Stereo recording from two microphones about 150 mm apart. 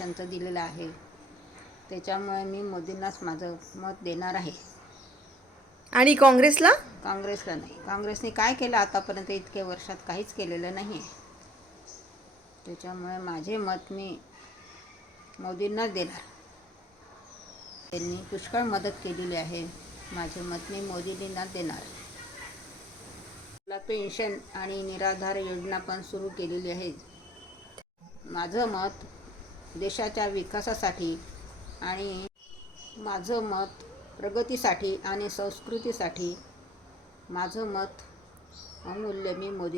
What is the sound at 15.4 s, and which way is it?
Speech, 20° left (ahead or behind).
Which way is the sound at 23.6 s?
30° left (ahead or behind).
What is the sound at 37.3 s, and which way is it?
Speech, 25° left (ahead or behind).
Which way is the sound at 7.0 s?
20° left (ahead or behind).